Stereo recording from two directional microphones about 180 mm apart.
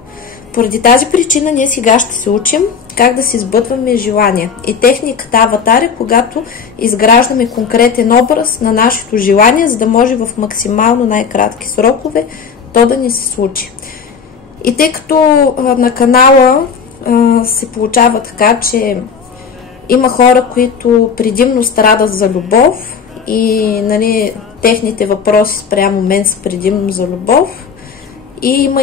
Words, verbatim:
Поради тази причина ние сега ще се учим как да си сбъдваме желания. И техниката аватар е когато изграждаме конкретен образ на нашето желание, за да може в максимално най-кратки срокове то да ни се случи. И тъй като на канала се получава така, че има хора, които предимно страдат за любов и нали, техните въпроси спрямо мен са предимно за любов, и има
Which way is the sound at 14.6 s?
55° left (ahead or behind).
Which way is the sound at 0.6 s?
50° left (ahead or behind).